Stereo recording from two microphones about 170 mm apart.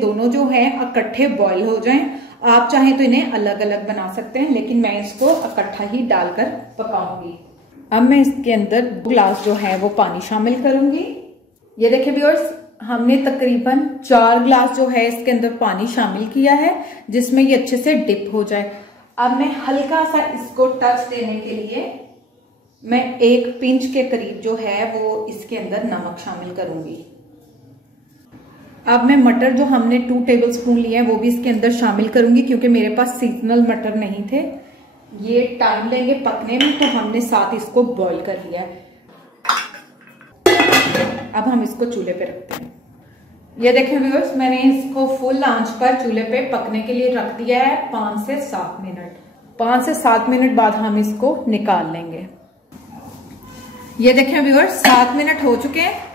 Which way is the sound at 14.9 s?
55° left (ahead or behind).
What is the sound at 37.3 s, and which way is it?
A woman's voice, 75° right (ahead or behind).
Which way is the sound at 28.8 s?
60° right (ahead or behind).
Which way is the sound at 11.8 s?
15° left (ahead or behind).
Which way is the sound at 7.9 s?
40° left (ahead or behind).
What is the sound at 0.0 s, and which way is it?
A woman's voice, 70° right (ahead or behind).